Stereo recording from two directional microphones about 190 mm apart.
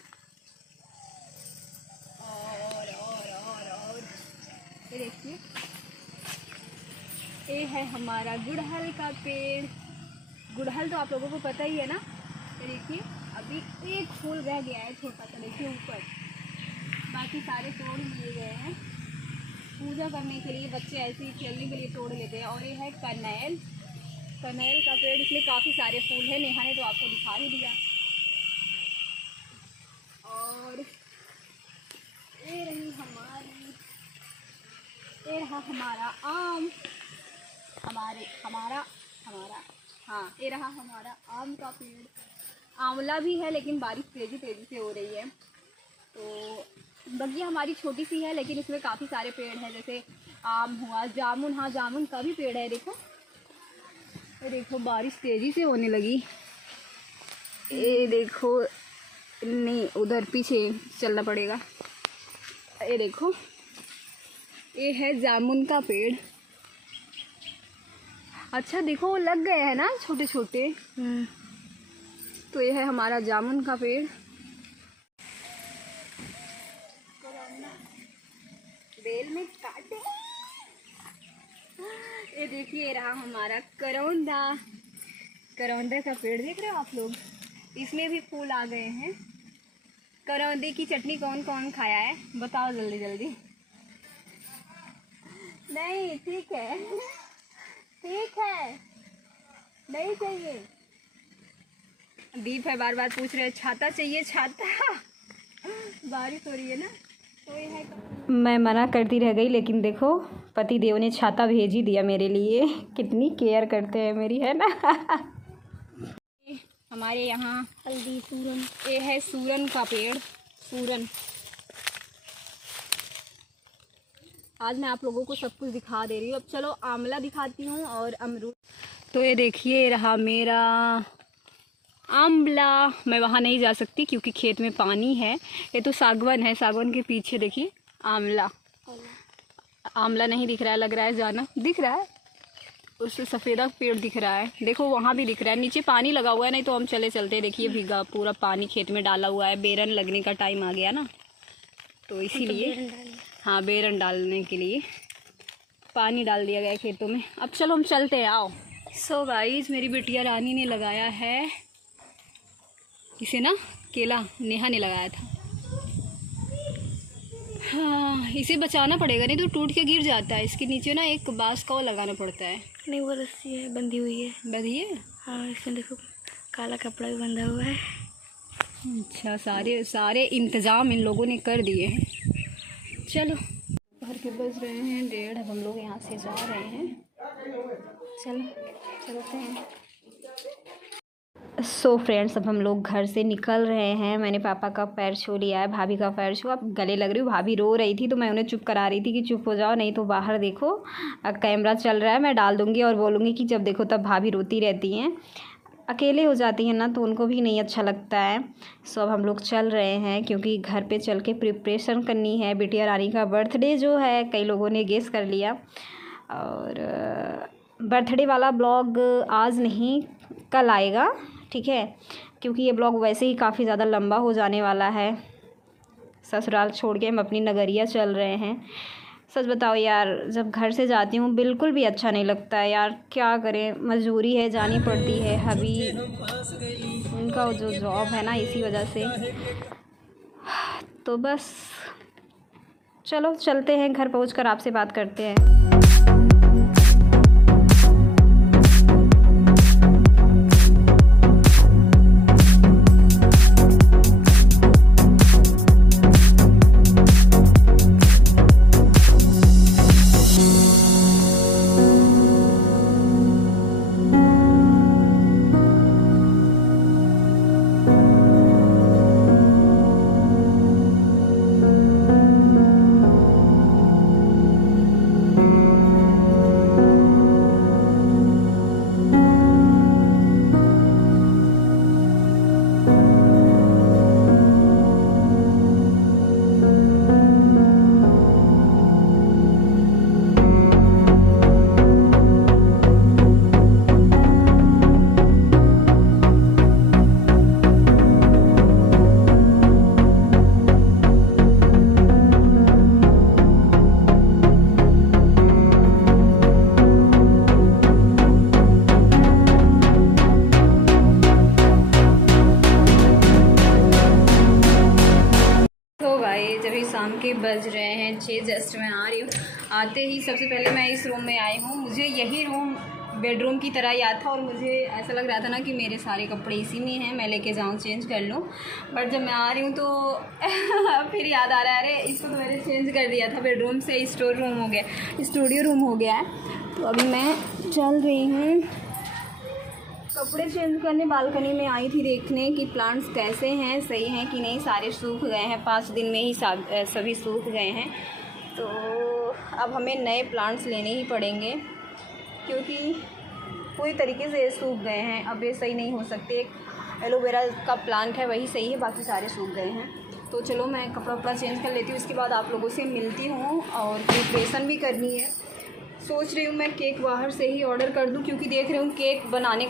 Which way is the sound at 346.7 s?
10° right (ahead or behind).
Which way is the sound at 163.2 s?
45° right (ahead or behind).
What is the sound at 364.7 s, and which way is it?
A woman's voice, 20° right (ahead or behind).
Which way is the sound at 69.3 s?
15° right (ahead or behind).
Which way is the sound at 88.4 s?
25° right (ahead or behind).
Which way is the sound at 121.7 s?
5° left (ahead or behind).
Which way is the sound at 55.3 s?
60° left (ahead or behind).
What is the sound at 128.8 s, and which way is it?
Speech, 25° left (ahead or behind).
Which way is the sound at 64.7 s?
55° right (ahead or behind).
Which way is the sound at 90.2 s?
40° right (ahead or behind).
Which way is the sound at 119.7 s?
20° right (ahead or behind).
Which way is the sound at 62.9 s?
25° right (ahead or behind).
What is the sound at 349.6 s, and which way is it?
A woman's voice, 10° right (ahead or behind).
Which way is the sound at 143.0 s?
30° left (ahead or behind).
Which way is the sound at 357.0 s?
10° right (ahead or behind).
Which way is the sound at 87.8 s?
45° right (ahead or behind).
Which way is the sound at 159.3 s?
15° right (ahead or behind).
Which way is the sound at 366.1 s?
5° right (ahead or behind).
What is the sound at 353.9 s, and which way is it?
A woman's voice, 10° right (ahead or behind).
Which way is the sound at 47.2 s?
5° right (ahead or behind).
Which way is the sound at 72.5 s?
20° right (ahead or behind).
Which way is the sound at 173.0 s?
10° left (ahead or behind).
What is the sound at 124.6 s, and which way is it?
Speech, 15° right (ahead or behind).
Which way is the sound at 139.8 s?
20° left (ahead or behind).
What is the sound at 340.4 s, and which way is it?
A woman's voice, 10° right (ahead or behind).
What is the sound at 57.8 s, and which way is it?
Speech, 15° left (ahead or behind).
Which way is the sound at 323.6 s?
5° right (ahead or behind).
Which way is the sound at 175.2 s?
Centre (ahead or behind).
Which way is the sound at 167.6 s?
50° right (ahead or behind).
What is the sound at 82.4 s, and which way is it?
Speech, 20° right (ahead or behind).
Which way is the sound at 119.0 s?
35° right (ahead or behind).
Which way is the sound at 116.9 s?
30° right (ahead or behind).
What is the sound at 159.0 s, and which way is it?
A woman's voice, 5° left (ahead or behind).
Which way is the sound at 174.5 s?
45° right (ahead or behind).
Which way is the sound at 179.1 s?
55° right (ahead or behind).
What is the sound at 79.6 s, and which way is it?
Speech, centre (ahead or behind).